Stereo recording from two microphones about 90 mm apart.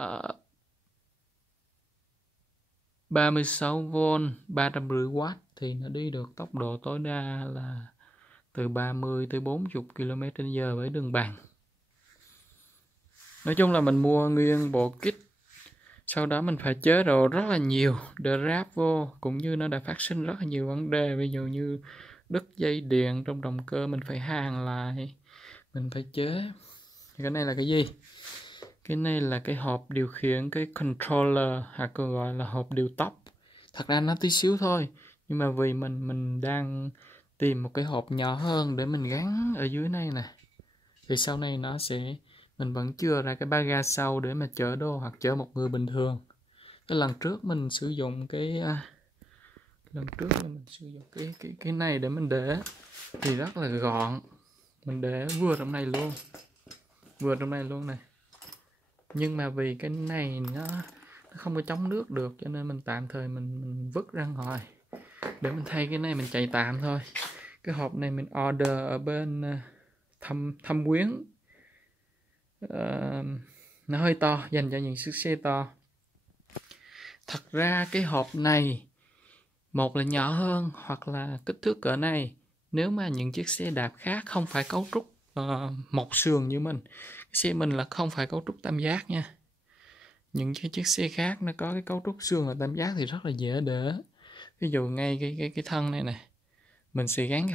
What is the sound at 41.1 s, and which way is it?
Speech, 55° left (ahead or behind).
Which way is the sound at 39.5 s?
25° left (ahead or behind).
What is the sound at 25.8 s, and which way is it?
Speech, 90° left.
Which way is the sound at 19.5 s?
10° left (ahead or behind).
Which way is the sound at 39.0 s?
40° left (ahead or behind).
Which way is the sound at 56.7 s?
Centre (ahead or behind).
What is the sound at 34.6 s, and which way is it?
Speech, 35° left (ahead or behind).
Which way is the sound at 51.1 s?
40° right (ahead or behind).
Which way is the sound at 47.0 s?
45° left (ahead or behind).